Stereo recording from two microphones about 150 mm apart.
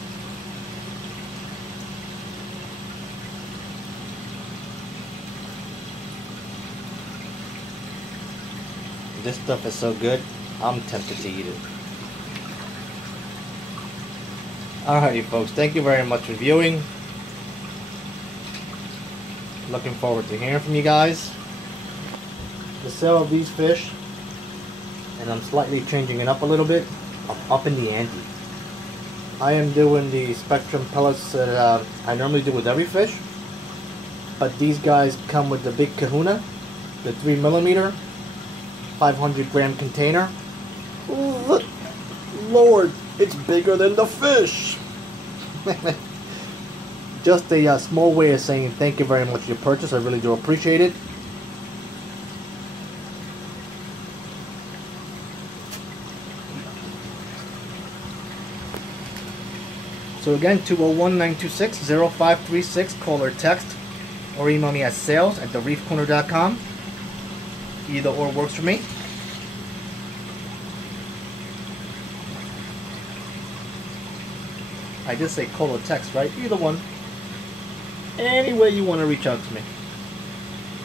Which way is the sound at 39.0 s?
25° right (ahead or behind).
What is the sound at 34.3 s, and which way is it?
Speech, 25° right (ahead or behind).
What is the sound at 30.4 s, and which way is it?
Speech, 25° right (ahead or behind).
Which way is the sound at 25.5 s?
15° right (ahead or behind).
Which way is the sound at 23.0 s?
25° right (ahead or behind).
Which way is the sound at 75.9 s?
5° right (ahead or behind).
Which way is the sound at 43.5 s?
25° right (ahead or behind).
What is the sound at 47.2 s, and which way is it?
Speech, 25° right (ahead or behind).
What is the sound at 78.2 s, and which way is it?
Speech, 5° right (ahead or behind).